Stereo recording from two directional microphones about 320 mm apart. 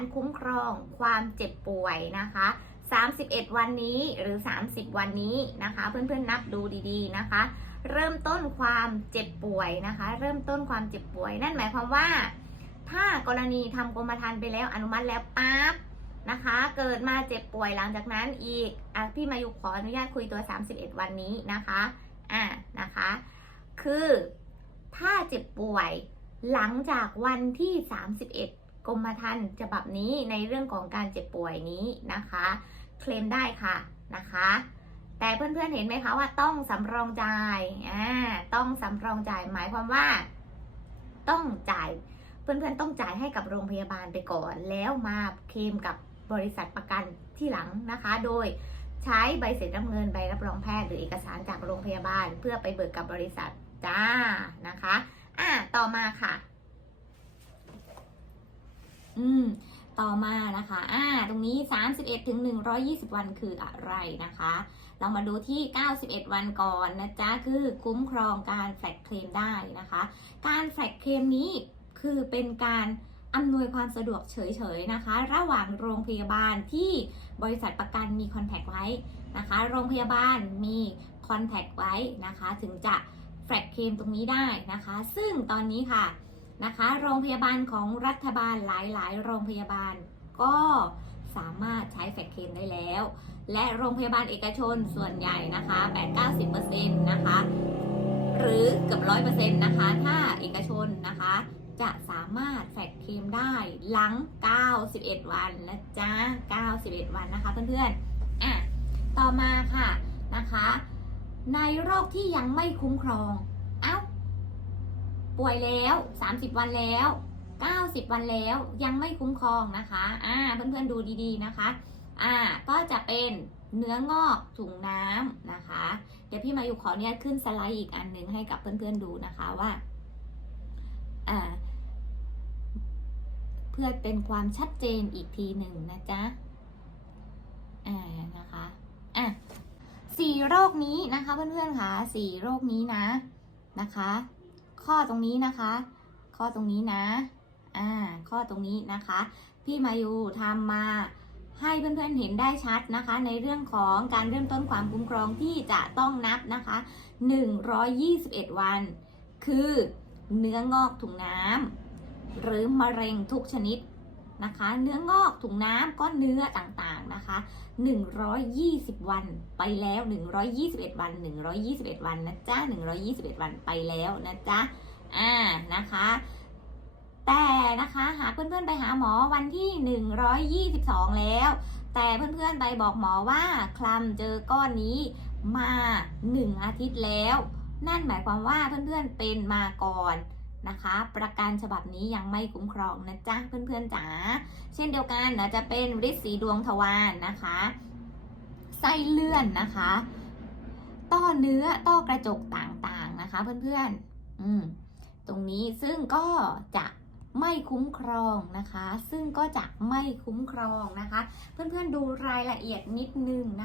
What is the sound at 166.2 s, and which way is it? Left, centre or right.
Speech, centre.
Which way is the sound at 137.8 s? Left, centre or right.
Centre.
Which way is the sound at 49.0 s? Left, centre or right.
Centre.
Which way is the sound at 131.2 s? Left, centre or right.
Centre.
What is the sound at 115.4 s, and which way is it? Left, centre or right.
Speech, centre.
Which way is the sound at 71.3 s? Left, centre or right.
Centre.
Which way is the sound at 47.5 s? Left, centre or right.
Centre.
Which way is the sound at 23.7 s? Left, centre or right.
Centre.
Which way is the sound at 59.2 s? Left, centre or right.
Centre.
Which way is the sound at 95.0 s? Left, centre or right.
Centre.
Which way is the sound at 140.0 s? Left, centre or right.
Centre.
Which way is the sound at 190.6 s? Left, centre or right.
Centre.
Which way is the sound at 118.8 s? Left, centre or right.
Centre.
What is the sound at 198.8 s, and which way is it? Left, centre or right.
A woman's voice, centre.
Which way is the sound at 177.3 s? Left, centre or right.
Centre.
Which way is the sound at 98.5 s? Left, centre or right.
Centre.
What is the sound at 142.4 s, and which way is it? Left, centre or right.
A woman's voice, centre.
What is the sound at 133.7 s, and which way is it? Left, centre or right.
A woman's voice, centre.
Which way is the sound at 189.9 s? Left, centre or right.
Centre.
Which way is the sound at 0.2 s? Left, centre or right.
Centre.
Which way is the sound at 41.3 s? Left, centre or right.
Centre.